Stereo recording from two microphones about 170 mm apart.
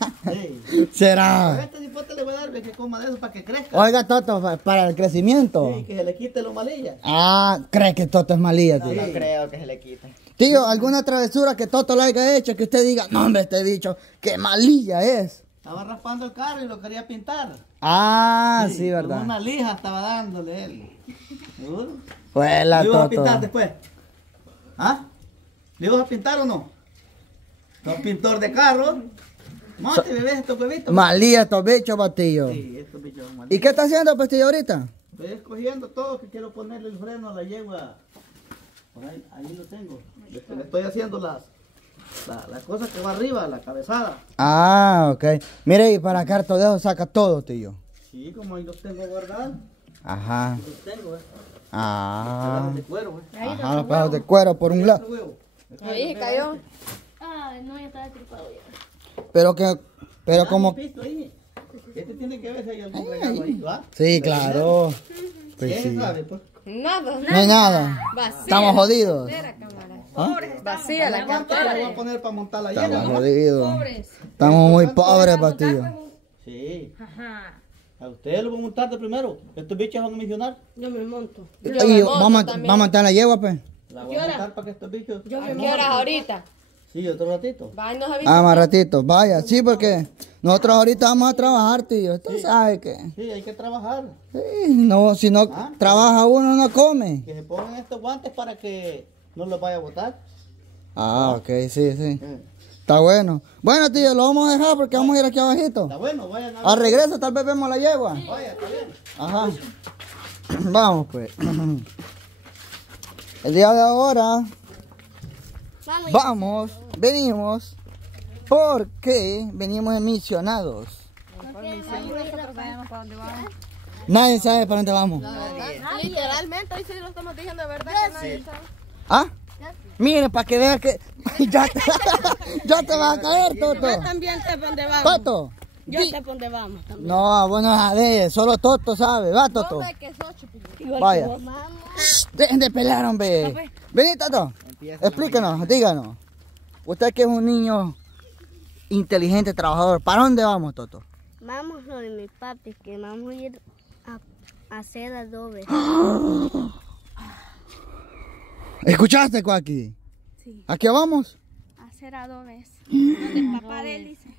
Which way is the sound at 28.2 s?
90° right.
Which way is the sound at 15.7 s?
40° right (ahead or behind).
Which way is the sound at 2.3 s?
90° right.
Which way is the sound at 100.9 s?
50° right (ahead or behind).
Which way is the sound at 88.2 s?
70° right (ahead or behind).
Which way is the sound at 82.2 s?
60° right (ahead or behind).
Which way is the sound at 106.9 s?
10° right (ahead or behind).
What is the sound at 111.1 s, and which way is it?
Speech, centre (ahead or behind).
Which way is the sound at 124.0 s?
40° right (ahead or behind).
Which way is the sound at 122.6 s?
15° right (ahead or behind).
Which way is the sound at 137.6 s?
40° right (ahead or behind).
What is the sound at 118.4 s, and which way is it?
Speech, 15° right (ahead or behind).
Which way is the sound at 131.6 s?
45° right (ahead or behind).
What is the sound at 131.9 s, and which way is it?
Speech, 20° right (ahead or behind).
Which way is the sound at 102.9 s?
70° right (ahead or behind).